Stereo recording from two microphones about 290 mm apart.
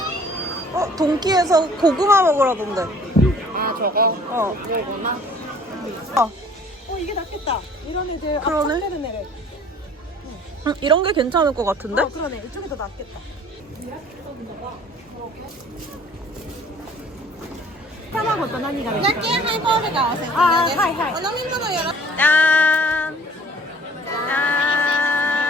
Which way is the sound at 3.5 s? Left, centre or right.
Right.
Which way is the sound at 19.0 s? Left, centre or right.
Centre.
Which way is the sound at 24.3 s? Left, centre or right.
Centre.